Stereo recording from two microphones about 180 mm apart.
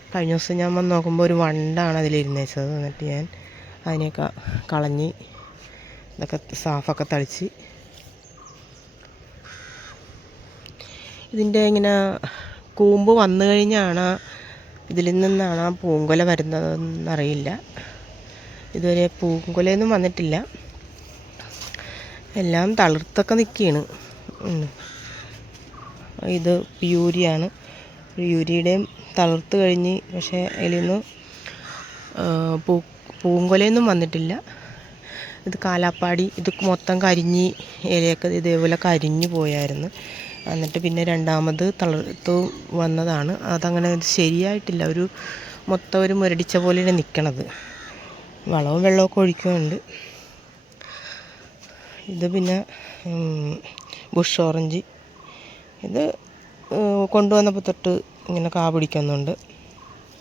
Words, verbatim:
കഴിഞ്ഞ ദിവസം ഞാൻ വന്ന് നോക്കുമ്പോൾ ഒരു വണ്ടാണ് അതിലിരുന്ന് വെച്ചത്. എന്നിട്ട് ഞാൻ അതിനെയൊക്കെ കളഞ്ഞ് ഇതൊക്കെ സാഫൊക്കെ തളിച്ച് ഇതിൻ്റെ ഇങ്ങനെ കൂമ്പ് വന്നു കഴിഞ്ഞാണ് ഇതിൽ നിന്നാണ് ആ പൂങ്കൊല വരുന്നതെന്നറിയില്ല. ഇതുവരെ പൂങ്കൊലയൊന്നും വന്നിട്ടില്ല. എല്ലാം തളിർത്തൊക്കെ നിൽക്കുകയാണ്. ഇത് പ്യൂരിയാണ്. പ്യൂരിയുടെയും തളിർത്ത് കഴിഞ്ഞ്, പക്ഷേ അതിൽ നിന്ന് പൂ പൂങ്കൊലയൊന്നും വന്നിട്ടില്ല. ഇത് കാലാപ്പാടി, ഇത് മൊത്തം കരിഞ്ഞ് ഇലയൊക്കെ ഇതേപോലെ കരിഞ്ഞു പോയായിരുന്നു. എന്നിട്ട് പിന്നെ രണ്ടാമത് തളിർത്ത് വന്നതാണ്. അതങ്ങനെ ശരിയായിട്ടില്ല. ഒരു മൊത്തം ഒരു മുരടിച്ച പോലെയാണ് നിൽക്കണത്. വളവും വെള്ളമൊക്കെ ഒഴിക്കുന്നുണ്ട്. ഇത് പിന്നെ ബുഷ് ഓറഞ്ച്, ഇത് കൊണ്ടുവന്നപ്പോൾ തൊട്ട് ഇങ്ങനെ കാ പിടിക്കുന്നുണ്ട്.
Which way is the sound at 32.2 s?
10° right (ahead or behind).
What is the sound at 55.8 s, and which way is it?
Speech, 5° left (ahead or behind).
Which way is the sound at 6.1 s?
10° left (ahead or behind).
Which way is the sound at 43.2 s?
10° right (ahead or behind).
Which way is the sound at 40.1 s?
5° right (ahead or behind).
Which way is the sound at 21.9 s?
5° left (ahead or behind).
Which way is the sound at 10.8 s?
10° left (ahead or behind).